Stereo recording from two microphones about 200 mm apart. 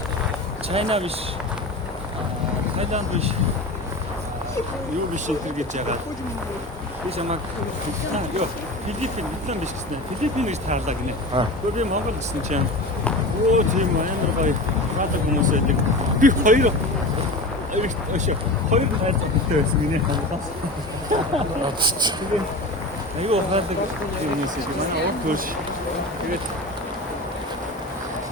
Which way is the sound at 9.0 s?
35° right (ahead or behind).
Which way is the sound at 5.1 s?
35° right (ahead or behind).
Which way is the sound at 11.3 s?
25° right (ahead or behind).